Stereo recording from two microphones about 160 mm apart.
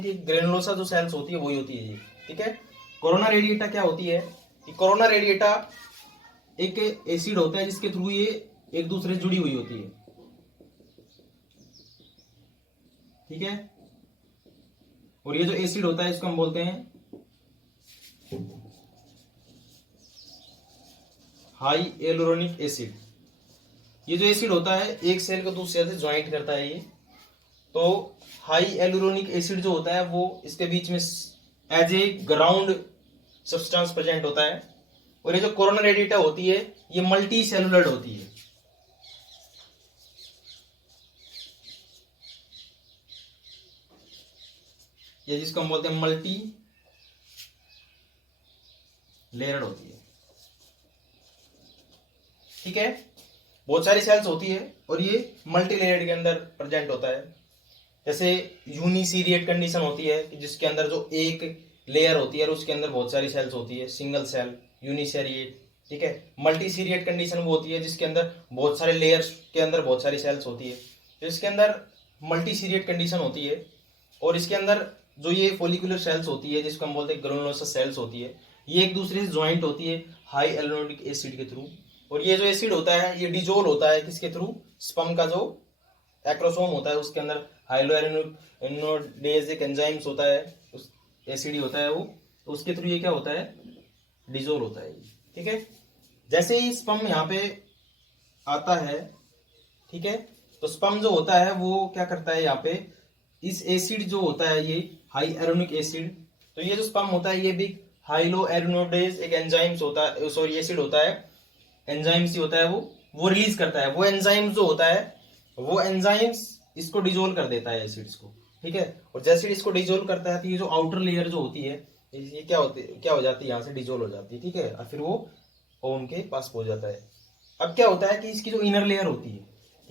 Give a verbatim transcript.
Granulosa जो sales होती है वही होती है ये, ठीक है। कोरोना रेडिएटा क्या होती है? कोरोना रेडिएटा एक एसिड होता है जिसके थ्रू ये एक दूसरे से जुड़ी हुई होती है, ठीक है। और ये जो एसिड होता है इसको हम बोलते हैं हाई एलुरोनिक एसिड। ये जो एसिड होता है एक सेल को दूसरे से ज्वाइंट करता है ये, तो हाई एलुरोनिक एसिड जो होता है वो इसके बीच में as a ground substance present होता है। और ये जो कोरोना रेडिएटा होती है ये मल्टी सेलुलर होती है, ये जिसको हम बोलते हैं मल्टी लेयर्ड होती है, ठीक है। बहुत सारी सेल्स होती है और ये मल्टी लेयर्ड के अंदर प्रेजेंट होता है। जैसे यूनिसीरिएट कंडीशन होती है जिसके अंदर जो एक लेयर होती है और उसके अंदर बहुत सारी सेल्स होती है, सिंगल सेल यूनिसेरिएट, ठीक है। मल्टी सीरिएट कंडीशन वो होती है जिसके अंदर बहुत सारे लेयर्स के अंदर बहुत सारी सेल्स होती है। तो इसके अंदर मल्टी सीरिएट कंडीशन होती है और इसके अंदर जो ये फॉलिकुलर सेल्स होती है जिसको हम बोलते हैं ग्रेनुलोसा सेल्स होती है, ये एक दूसरे से ज्वाइंट होती है हाई एलुरोनिक एसिड के थ्रू। और ये जो एसिड होता है ये डिजोल्व होता है किसके थ्रू? स्पर्म का जो एक्रोसोम होता है उसके अंदर हाइलोएरिनोडेज एक एंजाइम्स होता है, उस एसिड होता है वो, तो उसके थ्रू ये क्या होता है? डिजोल्व होता है, ठीक है। जैसे ही स्पर्म यहाँ पे आता है, ठीक है, तो स्पर्म जो होता है वो क्या करता है? यहाँ पे इस एसिड जो होता है ये हाई एरोनिक एसिड, तो ये जो स्पर्म होता है ये भी हाइलोएरिनोडेज एक एंजाइम्स होता है, सॉरी एसिड होता है, एंजाइम्स ही होता है वो वो रिलीज करता है। वो एंजाइम्स जो होता है वो एंजाइम्स इसको डिजोल्व कर देता है एसिड्स को, ठीक है। और जैसे इसको डिजोल्व करता है तो ये जो आउटर लेयर जो होती है ये क्या होती है क्या हो जाती है यहाँ से डिजोल्व हो जाती है, ठीक है। और फिर वो ओवम के पास पहुंच जाता है। अब क्या होता है कि इसकी जो इनर लेयर होती है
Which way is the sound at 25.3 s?
40° left (ahead or behind).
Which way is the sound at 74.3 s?
20° left (ahead or behind).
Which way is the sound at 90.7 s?
30° left (ahead or behind).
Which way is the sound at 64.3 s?
40° left (ahead or behind).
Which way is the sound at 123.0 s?
20° left (ahead or behind).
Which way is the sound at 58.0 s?
25° left (ahead or behind).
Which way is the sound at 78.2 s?
20° left (ahead or behind).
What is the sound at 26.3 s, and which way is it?
Speech, 20° left (ahead or behind).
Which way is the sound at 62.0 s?
40° left (ahead or behind).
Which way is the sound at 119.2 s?
30° left (ahead or behind).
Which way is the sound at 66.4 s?
40° left (ahead or behind).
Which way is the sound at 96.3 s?
20° left (ahead or behind).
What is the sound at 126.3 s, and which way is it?
Speech, 25° left (ahead or behind).